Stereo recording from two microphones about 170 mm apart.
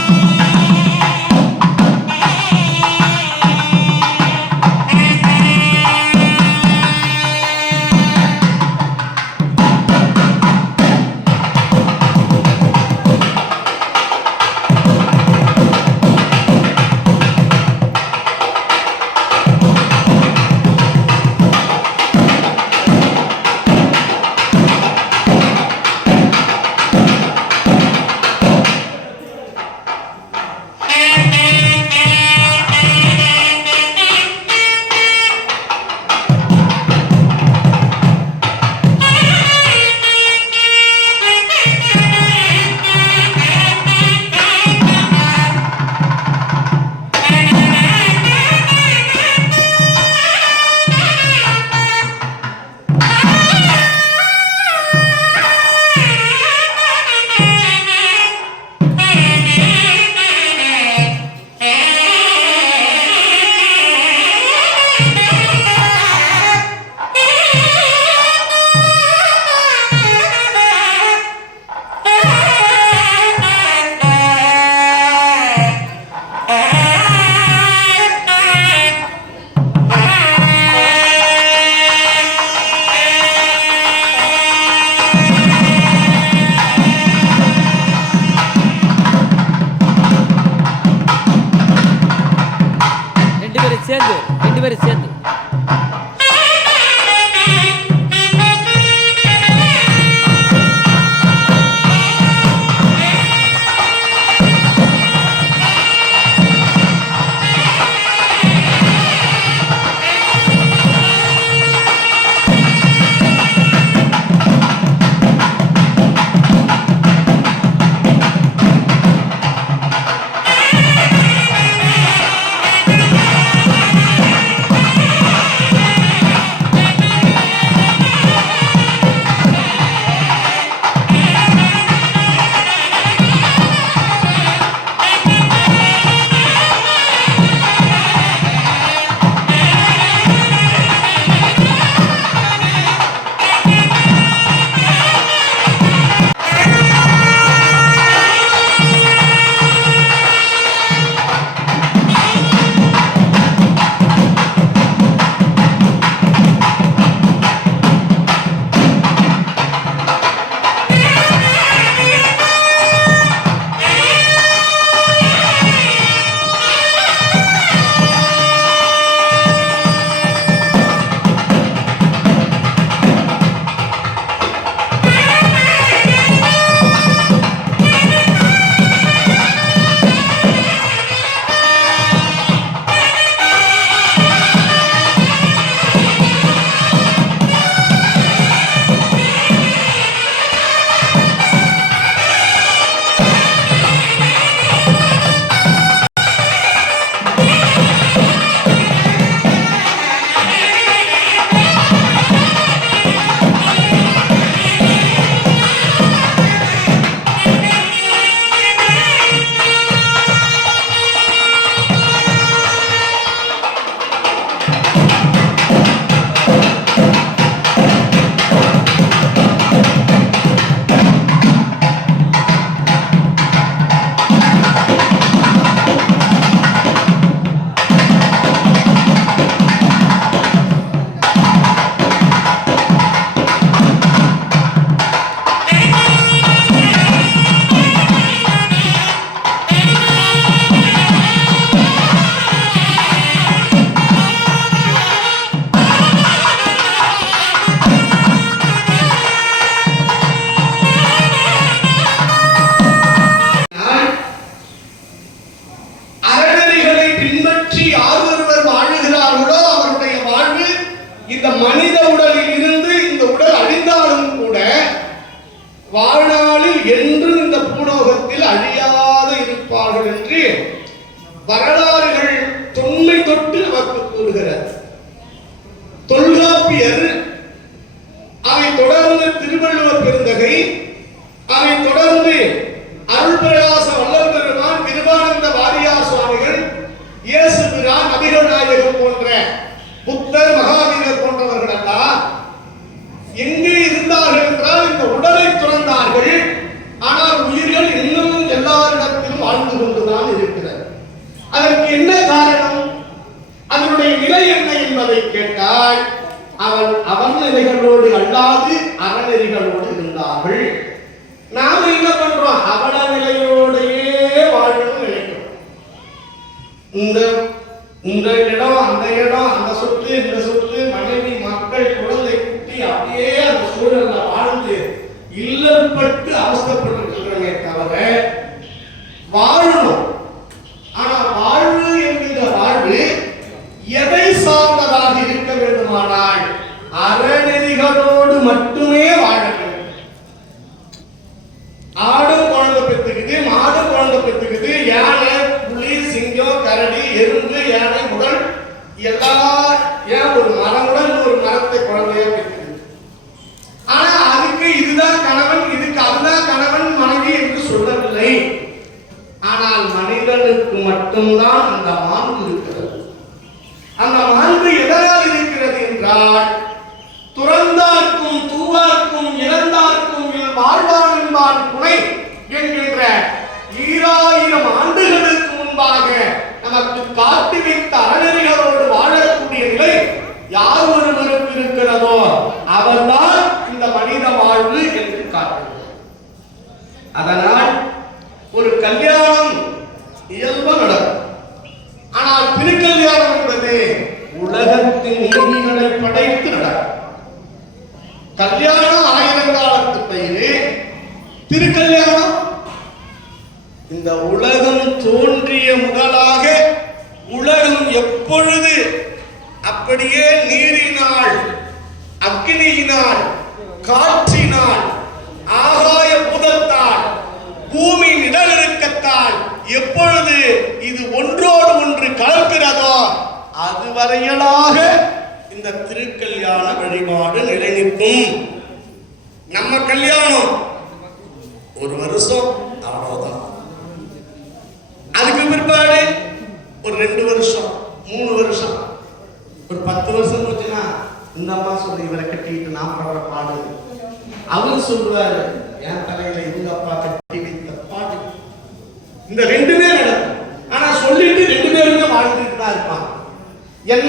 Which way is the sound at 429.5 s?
65° right (ahead or behind).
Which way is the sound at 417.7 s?
50° left (ahead or behind).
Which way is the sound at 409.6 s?
65° left (ahead or behind).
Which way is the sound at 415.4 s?
65° left (ahead or behind).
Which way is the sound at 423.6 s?
15° left (ahead or behind).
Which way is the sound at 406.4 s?
40° left (ahead or behind).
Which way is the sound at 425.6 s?
40° right (ahead or behind).